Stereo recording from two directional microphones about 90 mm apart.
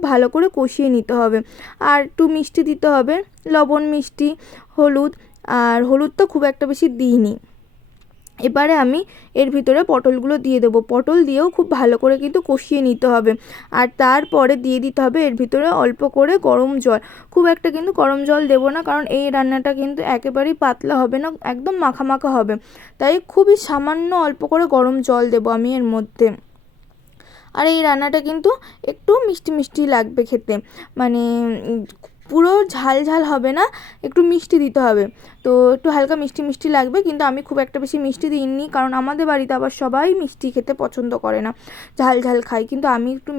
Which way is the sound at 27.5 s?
45° left (ahead or behind).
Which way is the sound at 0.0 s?
30° left (ahead or behind).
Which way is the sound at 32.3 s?
35° left (ahead or behind).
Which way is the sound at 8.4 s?
30° left (ahead or behind).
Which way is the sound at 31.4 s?
20° left (ahead or behind).